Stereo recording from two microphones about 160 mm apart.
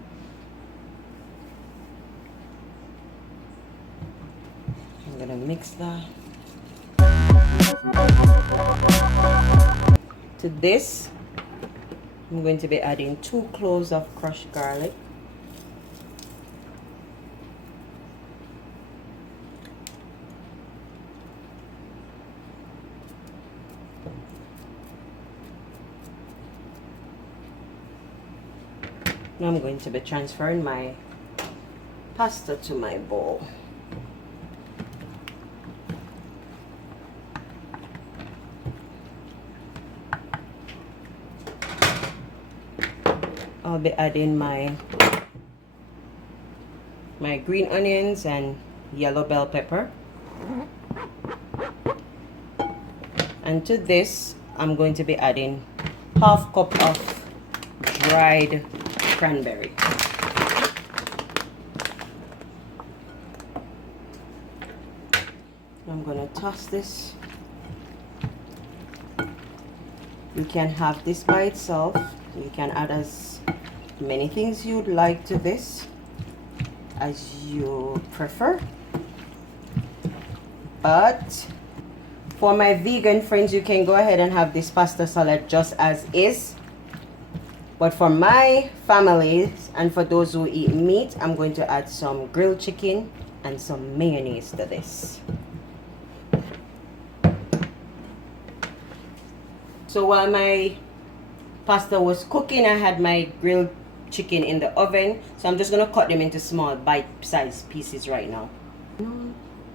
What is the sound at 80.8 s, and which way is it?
Speech, 25° left (ahead or behind).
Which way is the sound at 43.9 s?
40° left (ahead or behind).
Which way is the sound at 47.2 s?
50° left (ahead or behind).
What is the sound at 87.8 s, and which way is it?
A woman's voice, 25° left (ahead or behind).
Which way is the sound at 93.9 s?
40° left (ahead or behind).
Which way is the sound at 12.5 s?
45° left (ahead or behind).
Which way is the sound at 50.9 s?
5° right (ahead or behind).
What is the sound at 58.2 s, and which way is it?
Speech, 55° left (ahead or behind).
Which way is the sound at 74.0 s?
25° left (ahead or behind).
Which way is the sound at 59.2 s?
40° left (ahead or behind).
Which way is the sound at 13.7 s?
35° left (ahead or behind).